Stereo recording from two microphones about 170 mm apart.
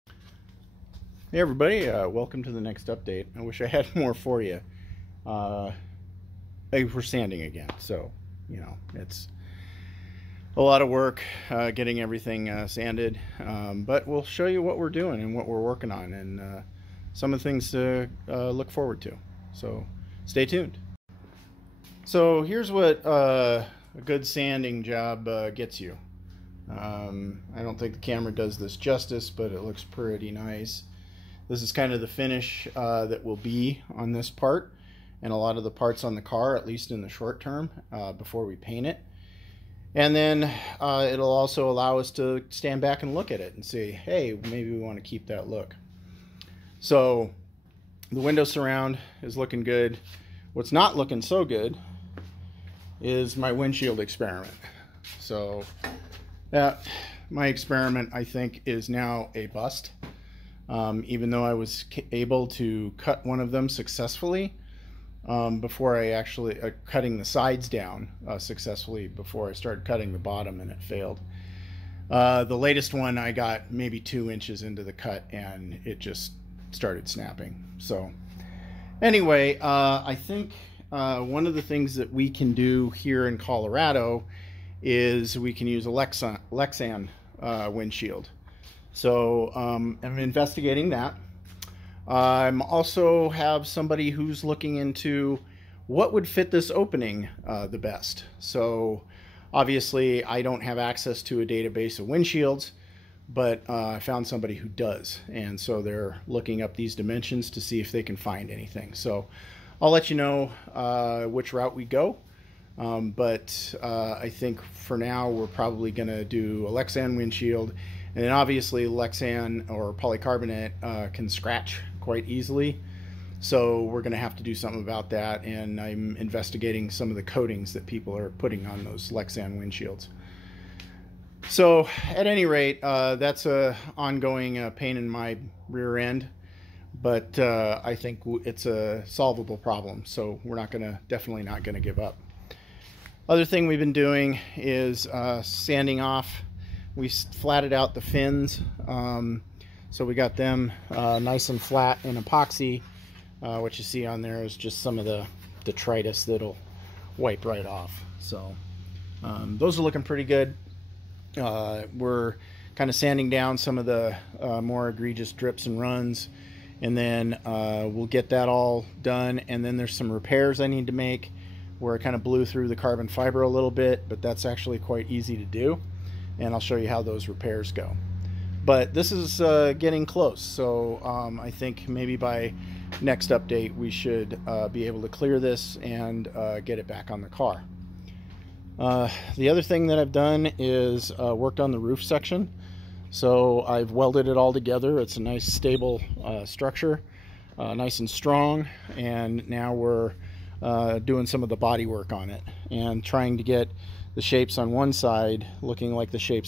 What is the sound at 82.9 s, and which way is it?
Speech, 10° left (ahead or behind).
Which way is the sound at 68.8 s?
Centre (ahead or behind).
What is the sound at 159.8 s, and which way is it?
Speech, centre (ahead or behind).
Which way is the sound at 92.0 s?
Centre (ahead or behind).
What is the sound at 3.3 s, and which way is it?
Speech, centre (ahead or behind).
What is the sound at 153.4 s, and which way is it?
Speech, centre (ahead or behind).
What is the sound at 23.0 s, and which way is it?
Speech, centre (ahead or behind).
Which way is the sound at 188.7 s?
Centre (ahead or behind).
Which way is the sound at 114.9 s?
Centre (ahead or behind).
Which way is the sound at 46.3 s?
Centre (ahead or behind).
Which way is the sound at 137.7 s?
Centre (ahead or behind).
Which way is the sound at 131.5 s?
Centre (ahead or behind).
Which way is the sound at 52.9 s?
10° left (ahead or behind).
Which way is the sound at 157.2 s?
Centre (ahead or behind).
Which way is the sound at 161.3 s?
5° left (ahead or behind).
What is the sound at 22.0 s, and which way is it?
Speech, centre (ahead or behind).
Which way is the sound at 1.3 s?
Centre (ahead or behind).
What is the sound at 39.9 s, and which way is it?
Speech, centre (ahead or behind).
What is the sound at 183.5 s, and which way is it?
Speech, centre (ahead or behind).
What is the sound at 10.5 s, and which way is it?
Speech, centre (ahead or behind).